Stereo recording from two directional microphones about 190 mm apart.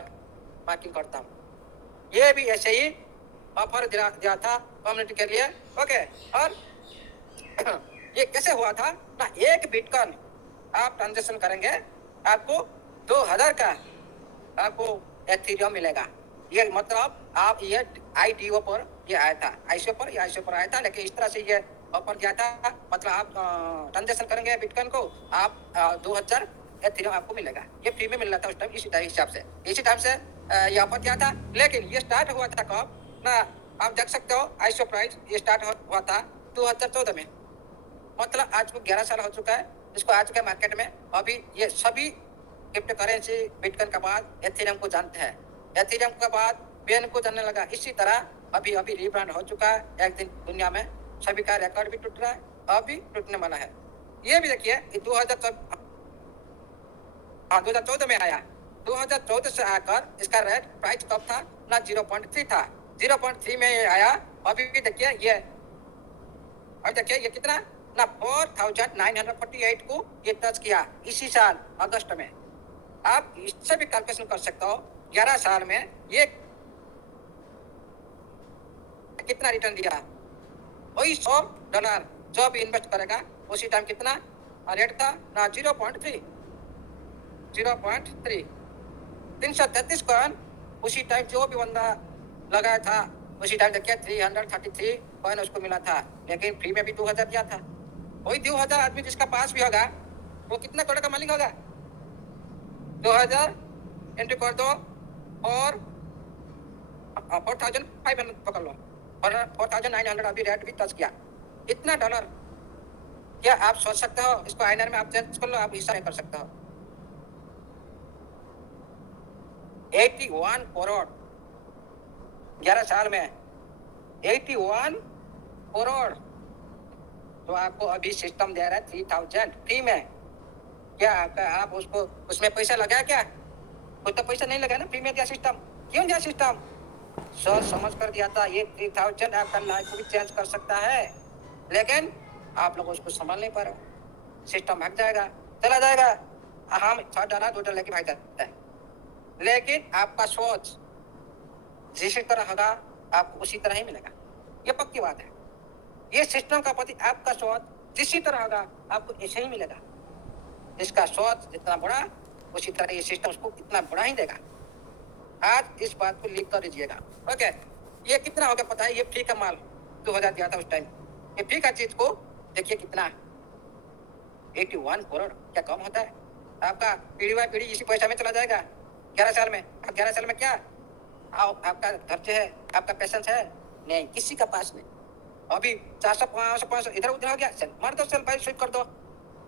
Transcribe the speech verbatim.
Marking करता हूँ। ये भी ऐसे ही ऑफर दिया था कम्युनिटी के लिए, ओके। और ये कैसे हुआ था ना, एक बिटकॉइन आप ट्रांजेक्शन करेंगे आपको दो हजार का आपको एथेरियम मिलेगा। ये मतलब आप ये आई डी ओ पर ये आया था, आईसीओ पर, ये आईसीओ पर आया था, लेकिन इस तरह से ये ऑफर दिया था, मतलब आप ट्रांजेक्शन करेंगे बिटकॉइन को, आप दो हजार एथेरियम आपको मिलेगा। ये फ्री में मिल रहा था उस टाइम, इसी हिसाब से इसी टाइम से ये ऑफर दिया था। लेकिन ये स्टार्ट हुआ था कब ना, आप देख सकते हो आईसीओ प्राइस ये स्टार्ट हुआ था दो हजार चौदह में, मतलब आज को ग्यारह साल हो चुका है इसको आज के मार्केट में। अभी ये सभी क्रिप्टो करेंसी बिटकॉइन के बाद एथेरियम को जानते हैं, एथेरियम के बाद बेन को जानने लगा। इसी तरह अभी अभी रीब्रांड हो चुका है, एक दिन दुनिया में सभी का रिकॉर्ड भी टूट रहा है, अभी टूटने वाला है। ये भी देखिए दो हजार हाँ दो हजार चौदह में आया, दो हजार चौदह से आकर इसका रेट प्राइस कब था ना, जीरो पॉइंट थ्री था, जीरो पॉइंट थ्री में ये आया। अभी भी देखिए ये अभी देखिए ये कितना ना four thousand nine hundred forty eight को ये टच किया इसी साल अगस्त में। आप इससे भी कैलकुलेशन कर सकते हो ग्यारह साल में ये कितना रिटर्न दिया। वही सौ डॉलर जो भी इन्वेस्ट करेगा उसी टाइम कितना रेट था ना, zero point three zero point three तीन सौ तैतीस कॉइन उसी टाइम जो भी बंदा लगाया था उसी टाइम देखिए three hundred thirty three coin उसको मिला था, लेकिन फ्री में भी दो हजार दिया था। वही दो हजार आदमी जिसका पास भी होगा वो कितना करोड़ का मालिक होगा, दो हजार एंट्री कर दो और फोर थाउजेंड फाइव हंड्रेड पकड़ लो, और फोर थाउजेंड नाइन हंड्रेड अभी रेट भी टच किया। इतना डॉलर क्या आप सोच सकते हो, इसको आईएनआर में आप चेंज कर लो, आप हिस्सा नहीं कर सकते हो। इक्यासी करोड़ ग्यारह साल में इक्यासी करोड़, तो आपको अभी सिस्टम दे रहा है थ्री थाउजेंड फ्री में। क्या आपका आप उसको उसमें पैसा लगाया क्या, कुछ तो पैसा नहीं लगाया ना, फ्री में दिया सिस्टम। क्यों दिया सिस्टम, सोच समझ कर दिया था। ये थ्री थाउजेंड आपका लाइफ को भी चेंज कर सकता है, लेकिन आप लोग उसको संभाल नहीं पा रहे, सिस्टम भाग जाएगा, चला जाएगा, हम छह डॉलर दो डॉलर लेके भाग जाता है। लेकिन आपका सोच जिस तरह होगा आपको उसी तरह ही मिलेगा, ये पक्की बात है। ये सिस्टम का प्रति आपका सोच जिस तरह होगा आपको ऐसे ही मिलेगा। इसका सोच जितना बड़ा उसी तरह ये सिस्टम उसको इतना बड़ा ही देगा। आज इस बात को लिख कर दीजिएगा, ओके। ये कितना होगा पता है, ये फ्री का माल दो हजार दिया था उस टाइम, ये फ्री का चीज को देखिए कितना इक्यासी करोड़, क्या कम होता है। आपका पीढ़ी बाई पीढ़ी इसी पैसा में चला जाएगा ग्यारह साल में। आप ग्यारह साल में क्या आप, आपका खर्चे है, आपका पेशेंस है नहीं, किसी का पास नहीं। अभी चार सौ पाँच सौ पाँच सौ इधर उधर हो गया, चल मार दो, चल भाई स्विच कर दो,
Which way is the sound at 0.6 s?
55° right (ahead or behind).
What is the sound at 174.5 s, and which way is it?
A man's voice, 55° right (ahead or behind).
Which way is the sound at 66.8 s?
55° right (ahead or behind).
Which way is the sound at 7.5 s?
55° right (ahead or behind).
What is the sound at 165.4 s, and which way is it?
A woman's voice, 55° right (ahead or behind).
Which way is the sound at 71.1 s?
55° right (ahead or behind).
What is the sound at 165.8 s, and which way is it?
A man's voice, 55° right (ahead or behind).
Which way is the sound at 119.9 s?
55° right (ahead or behind).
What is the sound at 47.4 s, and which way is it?
A woman's voice, 55° right (ahead or behind).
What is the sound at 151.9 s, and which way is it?
A man's voice, 55° right (ahead or behind).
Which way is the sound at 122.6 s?
55° right (ahead or behind).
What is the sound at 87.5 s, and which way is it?
A woman's voice, 55° right (ahead or behind).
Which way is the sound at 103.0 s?
55° right (ahead or behind).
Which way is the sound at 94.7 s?
55° right (ahead or behind).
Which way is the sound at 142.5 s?
55° right (ahead or behind).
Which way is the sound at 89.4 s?
55° right (ahead or behind).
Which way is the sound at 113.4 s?
55° right (ahead or behind).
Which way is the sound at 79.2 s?
55° right (ahead or behind).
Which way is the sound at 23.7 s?
55° right (ahead or behind).